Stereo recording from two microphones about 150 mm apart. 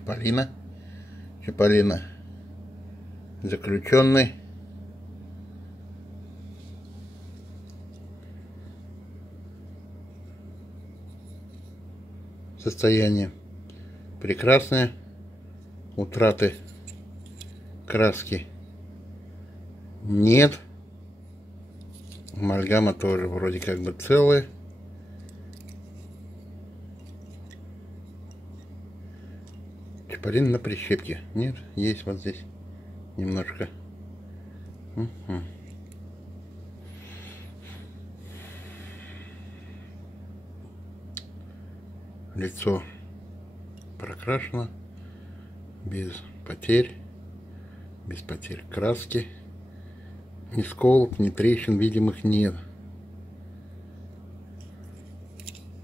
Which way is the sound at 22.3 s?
15° left (ahead or behind).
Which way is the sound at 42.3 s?
15° left (ahead or behind).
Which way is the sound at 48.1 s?
15° left (ahead or behind).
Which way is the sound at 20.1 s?
15° left (ahead or behind).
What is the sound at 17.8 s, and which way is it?
Speech, 15° left (ahead or behind).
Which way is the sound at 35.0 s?
10° left (ahead or behind).